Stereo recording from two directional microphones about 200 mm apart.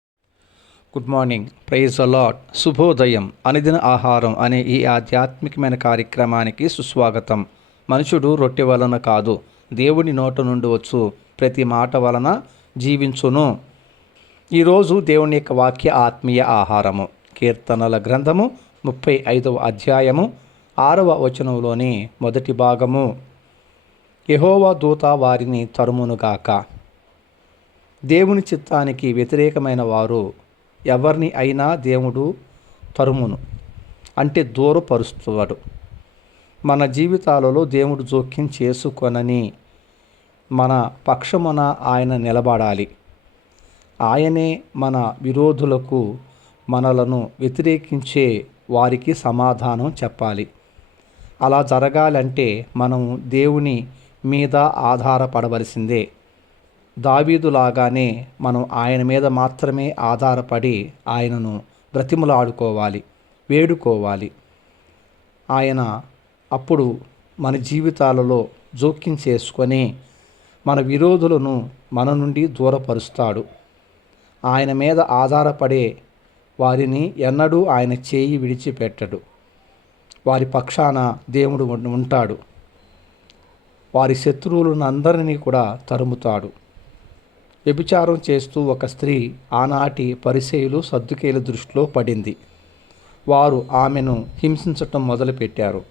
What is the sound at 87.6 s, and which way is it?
Speech, 25° left (ahead or behind).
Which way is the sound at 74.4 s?
30° left (ahead or behind).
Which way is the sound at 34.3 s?
30° left (ahead or behind).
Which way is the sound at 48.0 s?
25° left (ahead or behind).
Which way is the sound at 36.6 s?
30° left (ahead or behind).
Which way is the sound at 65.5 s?
25° left (ahead or behind).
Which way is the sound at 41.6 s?
30° left (ahead or behind).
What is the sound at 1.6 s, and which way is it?
Speech, 40° left (ahead or behind).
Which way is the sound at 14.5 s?
30° left (ahead or behind).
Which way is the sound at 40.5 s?
30° left (ahead or behind).